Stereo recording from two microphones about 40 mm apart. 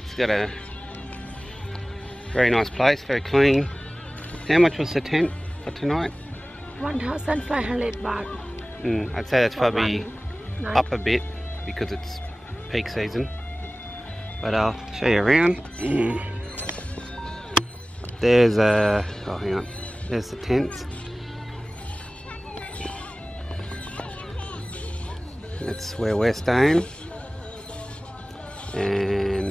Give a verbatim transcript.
It's got a very nice place, very clean. How much was the tent for tonight? one thousand five hundred baht. Mm, I'd say that's probably up a bit because it's peak season. But I'll show you around. Mm. There's a, oh hang on, there's the tents. That's where we're staying. And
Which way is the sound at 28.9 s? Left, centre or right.
Centre.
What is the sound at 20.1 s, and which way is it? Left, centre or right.
Speech, centre.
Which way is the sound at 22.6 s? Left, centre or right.
Left.